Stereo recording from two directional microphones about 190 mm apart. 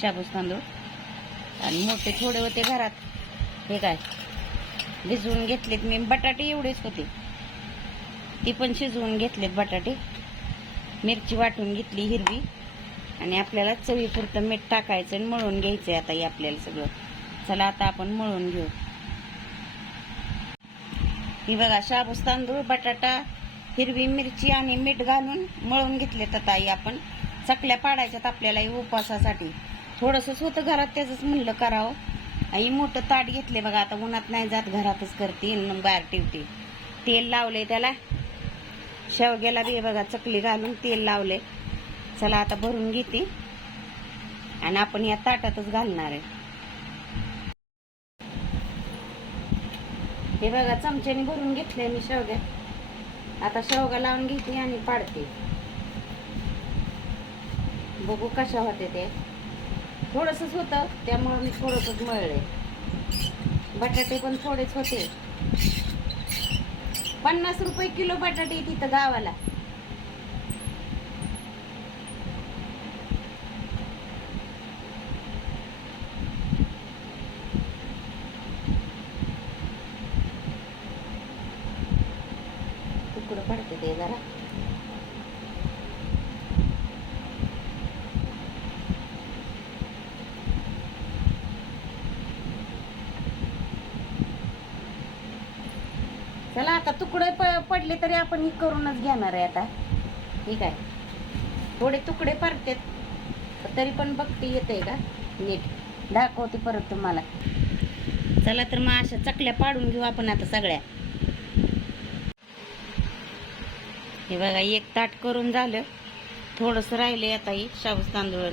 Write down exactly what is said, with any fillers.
शाबूस तांदूळ आणि मोठे थोडे होते घरात, हे काय भिजवून घेतलेत मी. बटाटे एवढेच होते, ती पण शिजवून घेतलेत बटाटे. मिरची वाटून घेतली हिरवी आणि आपल्याला चवीपुरतं मीठ टाकायचं आणि मळून घ्यायचंय आता हे आपल्याला सगळं. चला आता आपण मळून घेऊ. ही बघा शाबूस तांदूळ, बटाटा, हिरवी मिरची आणि मीठ घालून मळून घेतलेत. आता आपण चकल्या पाडायच्यात आपल्याला उपवासासाठी. थोडंसंच होतं घरात, त्याचंच म्हणलं करावं. आई मोठं ताट घेतले बघा. आता उन्हात नाही जात, घरातच करते, बाहेर ठेवते. तेल लावले त्याला, शेवग्याला बी बघा चकली घालून तेल लावले. चला आता भरून घेते आणि आपण या ताटातच घालणार आहे. हे बघा चमच्याने भरून घेतले मी शेवग्या. आता शेवगा लावून घेते आणि पाडते. बघू कशा होते ते. थोडंसंच होतं त्यामुळे मी थोडंसंच मळले. बटाटे पण थोडेच होते. पन्नास रुपये किलो बटाटे तिथं गावाला. तुकडं पडते ते जरा. चला आता तुकडे पडले तरी आपण ही करूनच घेणार आहे आता. ठीक आहे, थोडे तुकडे पडतात तरी पण बघते येते का नीट, दाखवते परत तुम्हाला. चला तर मग अशा चकल्या पाडून घेऊ आपण आता सगळ्या. हे बघा एक ताट करून झालं, थोडंसं राहिले आता ही शाबूस तांदूळ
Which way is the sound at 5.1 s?
10° right (ahead or behind).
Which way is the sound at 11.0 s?
5° right (ahead or behind).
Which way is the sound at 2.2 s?
15° right (ahead or behind).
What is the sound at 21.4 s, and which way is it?
A woman's voice, 15° right (ahead or behind).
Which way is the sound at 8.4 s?
5° right (ahead or behind).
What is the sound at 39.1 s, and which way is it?
A woman's voice, 15° right (ahead or behind).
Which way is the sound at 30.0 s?
20° right (ahead or behind).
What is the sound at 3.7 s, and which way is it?
A woman's voice, 5° right (ahead or behind).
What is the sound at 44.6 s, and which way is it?
A woman's voice, 10° right (ahead or behind).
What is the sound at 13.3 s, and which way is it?
A woman's voice, 10° right (ahead or behind).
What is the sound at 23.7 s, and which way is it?
A woman's voice, 15° right (ahead or behind).